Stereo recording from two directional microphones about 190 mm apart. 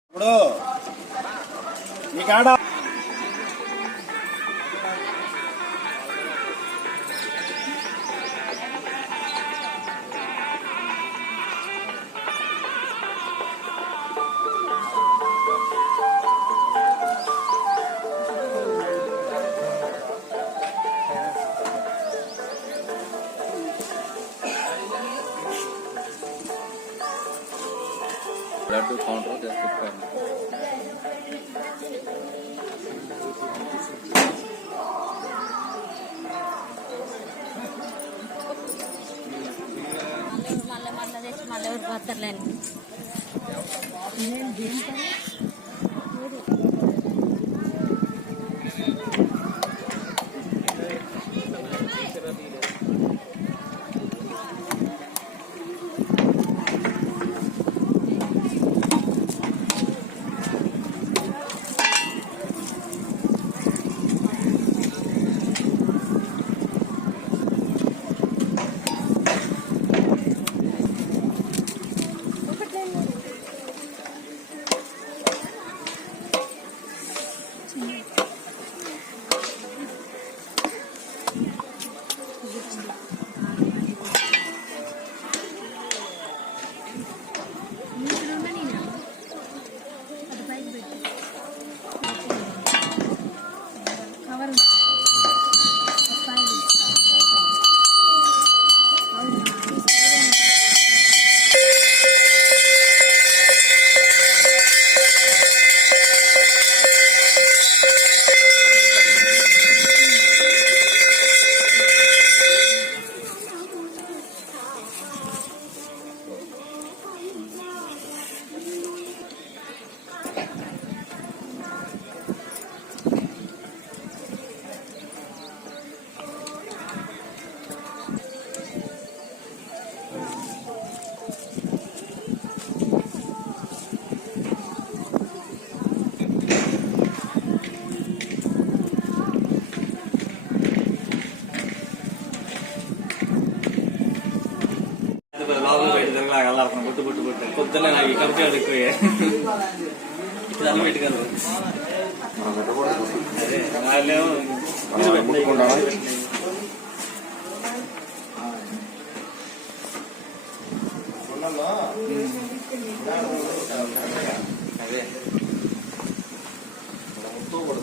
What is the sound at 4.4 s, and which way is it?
Music, 65° left (ahead or behind).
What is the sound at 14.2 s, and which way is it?
Music, 30° left (ahead or behind).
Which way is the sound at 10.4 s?
50° left (ahead or behind).